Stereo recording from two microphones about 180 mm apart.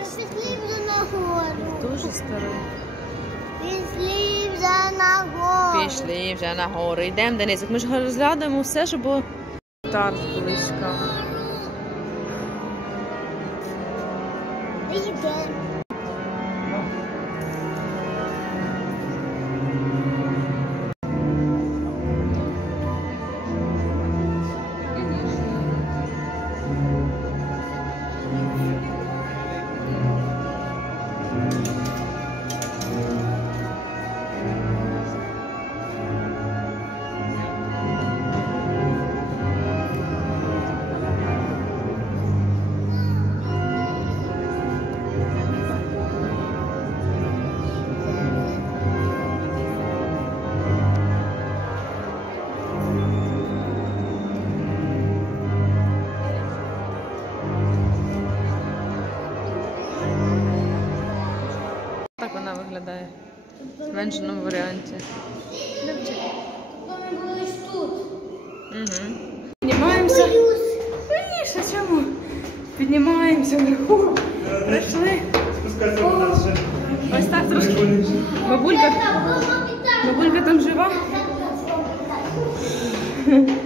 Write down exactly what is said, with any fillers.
Слізь на гору. Дуже старий. Пішли вже на гору. Пішли вже на гору. Йдемо, Денисик. Ми ж розглядаємо все, щоб було старт близько. Йдемо. Так вона виглядає в зменшеному варіанті. Ми були ж тут. Угу. Піднімаємося. Боїшся, чому? Піднімаємося вверху. Прийшли. Ось так трошки. Бабулька, бабулька там жива.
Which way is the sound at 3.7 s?
30° right (ahead or behind).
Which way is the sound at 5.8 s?
Centre (ahead or behind).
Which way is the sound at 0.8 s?
30° right (ahead or behind).